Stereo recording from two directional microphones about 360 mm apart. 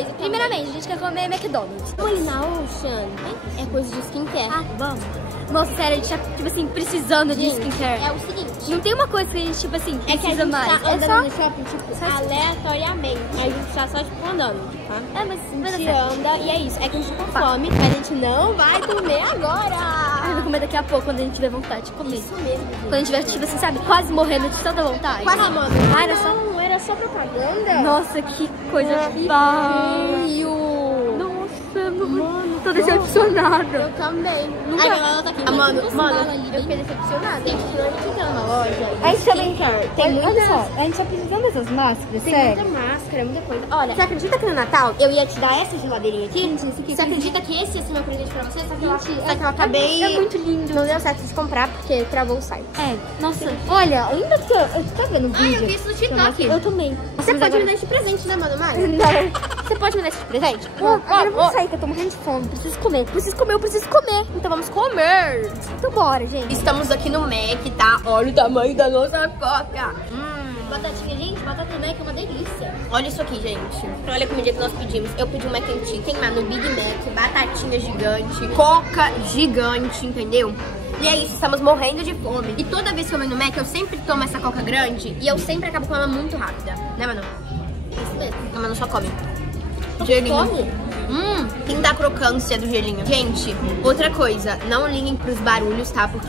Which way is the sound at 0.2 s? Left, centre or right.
Centre.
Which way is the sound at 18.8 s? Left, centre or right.
Centre.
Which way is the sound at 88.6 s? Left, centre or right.
Centre.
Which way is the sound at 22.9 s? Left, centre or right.
Centre.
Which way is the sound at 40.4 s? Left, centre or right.
Left.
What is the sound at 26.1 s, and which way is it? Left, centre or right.
Speech, centre.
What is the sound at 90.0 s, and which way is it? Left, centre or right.
A woman's voice, centre.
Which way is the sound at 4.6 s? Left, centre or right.
Centre.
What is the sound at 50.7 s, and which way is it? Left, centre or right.
Speech, centre.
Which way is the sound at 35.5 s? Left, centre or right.
Centre.